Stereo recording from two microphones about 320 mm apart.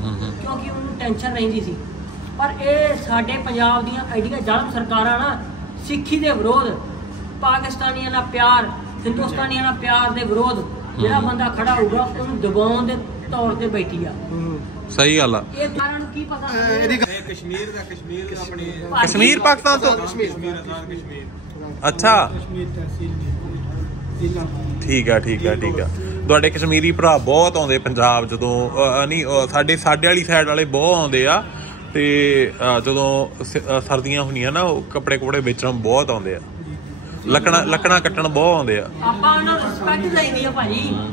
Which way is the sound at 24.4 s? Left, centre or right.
Centre.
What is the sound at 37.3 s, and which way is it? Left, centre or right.
Speech, centre.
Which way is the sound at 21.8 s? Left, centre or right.
Centre.